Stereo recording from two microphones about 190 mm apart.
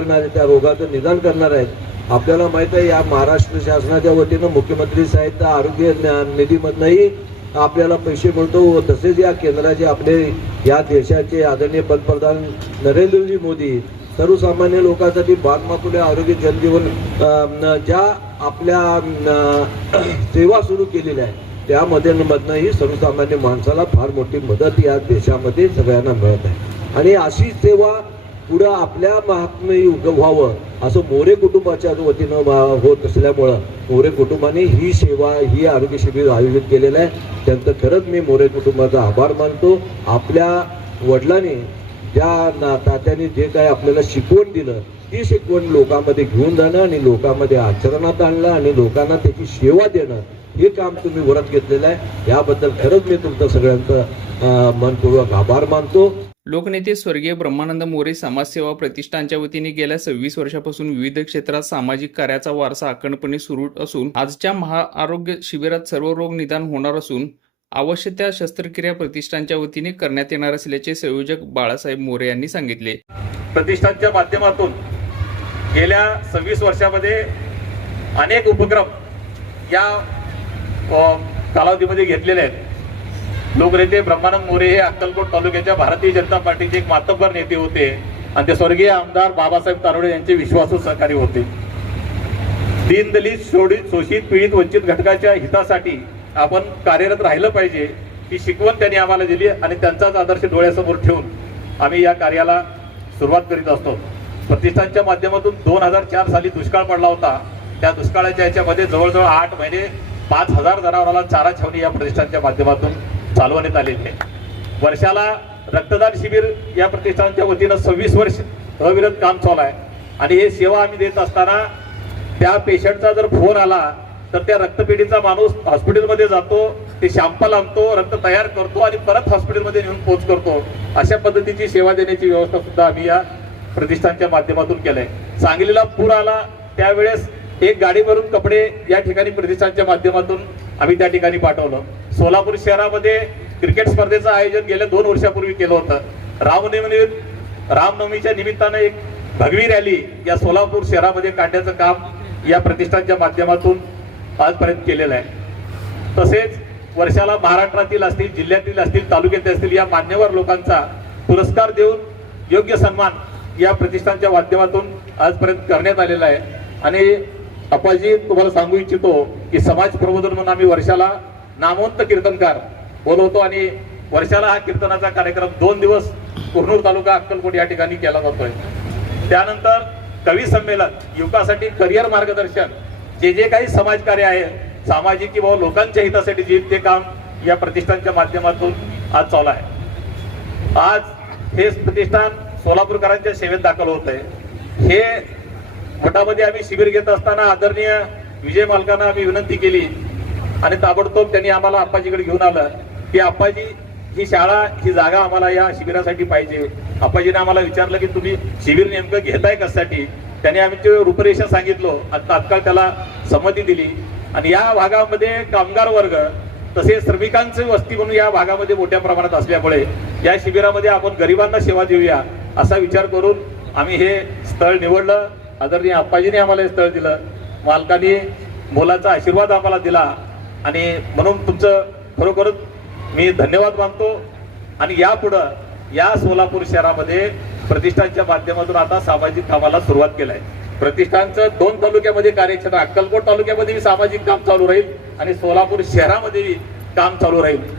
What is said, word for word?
त्या रोगाचं निदान करणार आहेत। आपल्याला माहित आहे या महाराष्ट्र शासनाच्या वतीनं मुख्यमंत्री सहायता आरोग्य निधीमधनंही आपल्याला पैसे मिळतो। तसेच या केंद्राचे आपले या देशाचे आदरणीय पंतप्रधान नरेंद्रजी मोदी सर्वसामान्य लोकांसाठी महात्मा फुले आरोग्य जनजीवन ज्या आपल्या सेवा सुरू केलेल्या आहेत त्यामध्ये मधनंही सर्वसामान्य माणसाला फार मोठी मदत या देशामध्ये सगळ्यांना मिळत आहे। आणि अशी सेवा पुढं आपल्या महात्म्य व्हावं असं मोरे कुटुंबाच्या वतीनं होत असल्यामुळं मोरे कुटुंबाने ही सेवा ही आरोग्य शिबिर आयोजित केलेलं आहे। त्यांचं खरंच मी मोरे कुटुंबाचा आभार मानतो। आपल्या वडिलांनी ज्या तात्यांनी जे काय आपल्याला शिकवण दिलं ती शिकवण लोकांमध्ये घेऊन जाणं आणि लोकांमध्ये आचरणात आणलं आणि लोकांना त्याची सेवा देणं हे काम तुम्ही वरत घेतलेलं आहे। याबद्दल खरंच मी तुमचं सगळ्यांचं मनपूर्वक आभार मानतो। लोकनेते स्वर्गीय ब्रह्मानंद मोरे समाजसेवा प्रतिष्ठानच्या वतीने गेल्या सव्वीस वर्षापासून विविध क्षेत्रात सामाजिक कार्याचा वारसा अखंडपणे सुरू असून आजच्या महाआरोग्य शिबिरात सर्व रोग निदान होणार असून आवश्यक त्या शस्त्रक्रिया प्रतिष्ठानच्या वतीने करण्यात येणार असल्याचे संयोजक बाळासाहेब मोरे यांनी सांगितले। प्रतिष्ठानच्या माध्यमातून गेल्या सव्वीस वर्षामध्ये अनेक उपक्रम या कालावधीमध्ये घेतलेले आहेत। लोकनेते ब्रह्मानंद मोरे हे अक्कलकोट तालुक्याच्या भारतीय जनता पार्टीचे एक मातब्बर नेते होते आणि ते स्वर्गीय आमदार बाबासाहेब तारोडे यांचे विश्वासू सहकारी होते। दीनदलित शोषित शोषित पीडित वंचित घटकाच्या हितासाठी आपण कार्यरत राहिलं पाहिजे ही शिकवण त्यांनी आम्हाला दिली आणि त्यांचाच आदर्श डोळ्यासमोर ठेवून आम्ही या कार्याला सुरुवात करीत असतो। प्रतिष्ठानच्या माध्यमातून दोन हजार चार साली दुष्काळ पडला होता। त्या दुष्काळाच्या याच्यामध्ये जवळजवळ आठ महिने पाच हजार जनावराला चारा छावणी या प्रतिष्ठानच्या माध्यमातून चालवण्यात आलेली आहे। वर्षाला रक्तदान शिबिर या प्रतिष्ठानच्या वतीनं सव्वीस वर्ष अविरत काम चालू आहे आणि हे सेवा आम्ही देत असताना त्या पेशंटचा जर फोन आला तर त्या रक्तपेढीचा माणूस हॉस्पिटलमध्ये जातो, ते शॅम्पल आणतो, रक्त तयार करतो आणि परत हॉस्पिटलमध्ये नेऊन पोच करतो। अशा पद्धतीची सेवा देण्याची व्यवस्था सुद्धा आम्ही या प्रतिष्ठानच्या माध्यमातून केलंय। सांगलीला पूर आला त्यावेळेस एक गाडी भरून कपडे या ठिकाणी प्रतिष्ठानच्या माध्यमातून आम्ही त्या ठिकाणी पाठवलं। सोलापूर शहरामध्ये क्रिकेट स्पर्धेचं आयोजन गेल्या दोन वर्षापूर्वी केलं होतं। रामनवमी रामनवमीच्या निमित्तानं एक भगवी रॅली या सोलापूर शहरामध्ये काढण्याचं काम या प्रतिष्ठानच्या माध्यमातून आजपर्यंत केलेलं आहे। तसेच वर्षाला महाराष्ट्रातील असतील, जिल्ह्यातील असतील, तालुक्यातील असतील या मान्यवर लोकांचा पुरस्कार देऊन योग्य सन्मान या प्रतिष्ठानच्या माध्यमातून आजपर्यंत करण्यात आलेला आहे। आणि अप्पाजी तुम्हाला सांगू इच्छितो की समाज प्रबोधन म्हणून आम्ही वर्षाला नामवंत कीर्तनकार बोलवतो आणि वर्षाला हा कीर्तनाचा कार्यक्रम दोन दिवस कुरनूर तालुका अक्कलकोट या ठिकाणी केला जातोय। त्यानंतर कवी संमेलन, युवकासाठी करिअर मार्गदर्शन, जे जे काही समाजकार्य आहे सामाजिक किंवा लोकांच्या हितासाठी जे ते काम या प्रतिष्ठानच्या माध्यमातून आज चालू आहे। आज हे प्रतिष्ठान सोलापूरकरांच्या सेवेत दाखल होत आहे। हे मठामध्ये आम्ही शिबिर घेत असताना आदरणीय विजय मालकांना आम्ही विनंती केली आणि ताबडतोब त्यांनी आम्हाला आप्पाजीकडे घेऊन आलं की आप्पाजी ही शाळा ही जागा आम्हाला या शिबिरासाठी पाहिजे। आप्पाजीने आम्हाला विचारलं की तुम्ही शिबिर नेमकं घेताय कशासाठी? त्यांनी आमची रूपरेषा सांगितलं आणि तात्काळ त्याला संमती दिली आणि या भागामध्ये कामगार वर्ग तसेच श्रमिकांची वस्ती म्हणून या भागामध्ये मोठ्या प्रमाणात असल्यामुळे या शिबिरामध्ये आपण गरिबांना सेवा देऊया असा विचार करून आम्ही हे स्थळ निवडलं। आदरणीय आप्पाजीने आम्हाला हे स्थळ दिलं, मालकाने मोलाचा आशीर्वाद आम्हाला दिला आणि म्हणून तुमचं खरोखरच मी धन्यवाद मानतो। आणि यापुढं या सोलापूर शहरामध्ये प्रतिष्ठानच्या माध्यमातून आता सामाजिक कामाला सुरुवात केलाय। प्रतिष्ठानचं दोन तालुक्यामध्ये कार्यक्षेत्र, अक्कलकोट तालुक्यामध्ये सामाजिक काम चालू राहील आणि सोलापूर शहरामध्ये काम चालू राहील।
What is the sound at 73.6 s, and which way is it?
Speech, 60° left (ahead or behind).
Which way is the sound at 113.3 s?
60° left (ahead or behind).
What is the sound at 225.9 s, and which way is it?
Speech, 60° left (ahead or behind).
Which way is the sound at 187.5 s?
60° left (ahead or behind).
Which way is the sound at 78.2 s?
60° left (ahead or behind).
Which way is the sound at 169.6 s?
60° left (ahead or behind).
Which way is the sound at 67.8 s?
45° right (ahead or behind).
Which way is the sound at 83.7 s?
65° left (ahead or behind).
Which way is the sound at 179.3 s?
60° left (ahead or behind).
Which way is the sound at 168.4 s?
60° left (ahead or behind).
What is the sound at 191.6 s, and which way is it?
A man's voice, 60° left (ahead or behind).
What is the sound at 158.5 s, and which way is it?
A man's voice, 60° left (ahead or behind).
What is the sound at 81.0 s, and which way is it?
Speech, 65° left (ahead or behind).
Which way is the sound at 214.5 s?
60° left (ahead or behind).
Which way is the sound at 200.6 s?
60° left (ahead or behind).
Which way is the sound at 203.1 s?
60° left (ahead or behind).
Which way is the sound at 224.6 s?
60° left (ahead or behind).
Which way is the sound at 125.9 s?
60° left (ahead or behind).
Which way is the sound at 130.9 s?
60° left (ahead or behind).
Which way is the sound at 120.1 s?
60° left (ahead or behind).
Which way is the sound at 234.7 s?
60° left (ahead or behind).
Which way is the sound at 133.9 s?
60° left (ahead or behind).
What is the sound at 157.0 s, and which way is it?
A man's voice, 60° left (ahead or behind).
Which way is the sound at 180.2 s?
55° left (ahead or behind).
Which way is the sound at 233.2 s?
60° left (ahead or behind).